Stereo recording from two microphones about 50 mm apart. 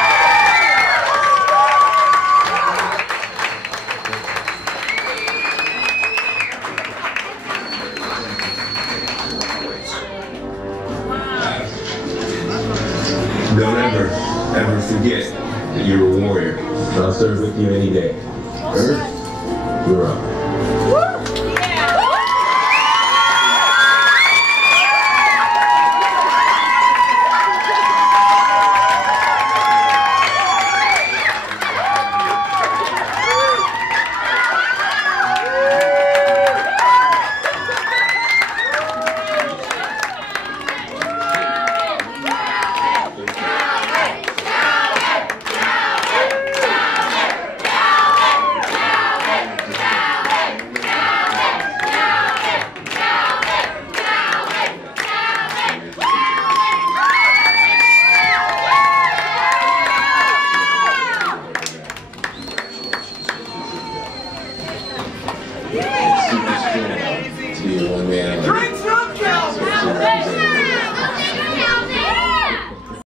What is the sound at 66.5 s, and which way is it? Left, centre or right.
Music, centre.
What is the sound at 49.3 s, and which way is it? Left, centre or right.
Crowd, centre.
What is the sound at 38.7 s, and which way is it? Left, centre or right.
Music, centre.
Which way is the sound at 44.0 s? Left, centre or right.
Centre.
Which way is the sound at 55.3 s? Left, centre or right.
Centre.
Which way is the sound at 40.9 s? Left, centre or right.
Centre.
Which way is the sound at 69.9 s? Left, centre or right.
Centre.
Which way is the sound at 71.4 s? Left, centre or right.
Centre.